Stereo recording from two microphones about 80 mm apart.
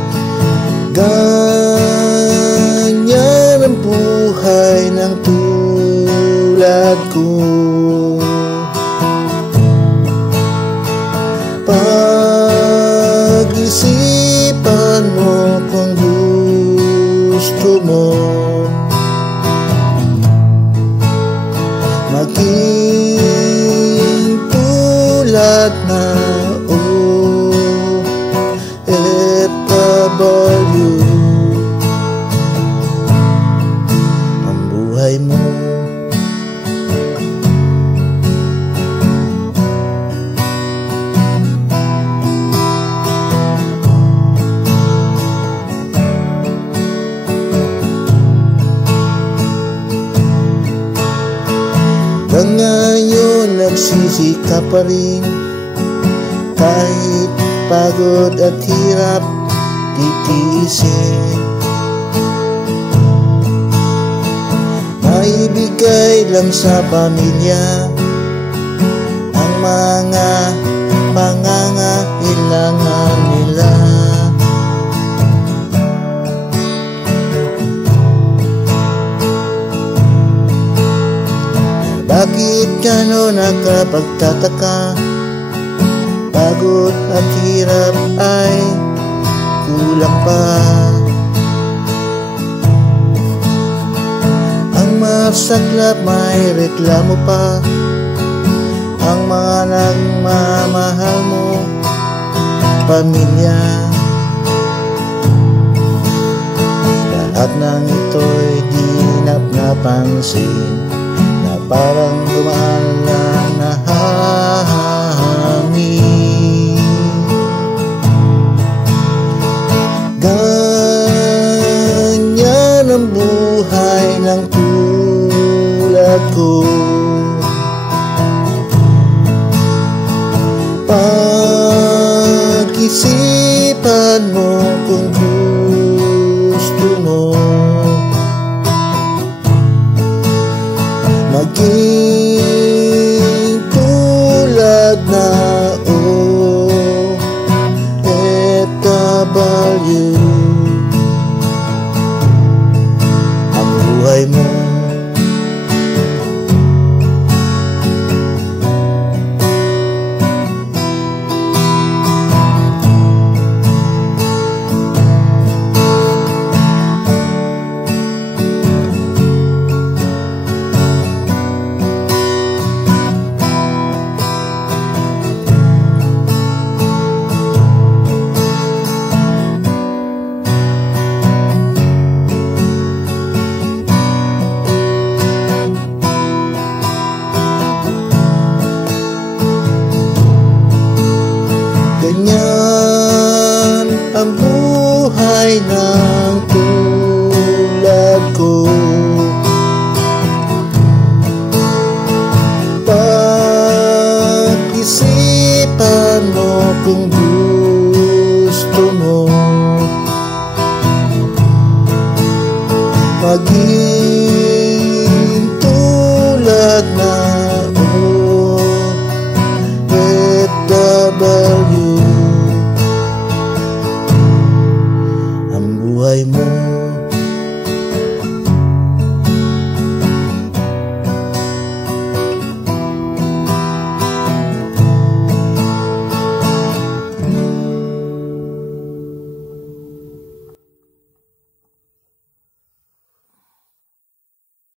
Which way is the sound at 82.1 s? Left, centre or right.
Centre.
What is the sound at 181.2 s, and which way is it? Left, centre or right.
Music, left.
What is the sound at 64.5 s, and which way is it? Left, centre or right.
Music, left.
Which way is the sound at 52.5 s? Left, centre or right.
Right.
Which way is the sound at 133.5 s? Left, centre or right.
Centre.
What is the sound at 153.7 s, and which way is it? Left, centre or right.
Music, left.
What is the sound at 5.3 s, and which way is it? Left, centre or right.
Music, left.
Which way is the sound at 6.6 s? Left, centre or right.
Centre.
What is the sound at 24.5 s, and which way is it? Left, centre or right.
Music, centre.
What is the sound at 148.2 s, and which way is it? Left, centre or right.
Music, centre.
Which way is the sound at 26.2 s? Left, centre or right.
Left.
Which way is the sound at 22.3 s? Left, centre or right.
Centre.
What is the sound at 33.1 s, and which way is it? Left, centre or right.
Music, left.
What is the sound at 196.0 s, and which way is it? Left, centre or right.
Music, left.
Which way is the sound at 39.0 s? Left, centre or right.
Left.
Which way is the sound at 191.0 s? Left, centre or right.
Left.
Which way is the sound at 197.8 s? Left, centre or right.
Centre.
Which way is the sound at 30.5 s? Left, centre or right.
Left.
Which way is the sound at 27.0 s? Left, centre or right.
Left.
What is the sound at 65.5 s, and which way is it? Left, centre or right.
Music, centre.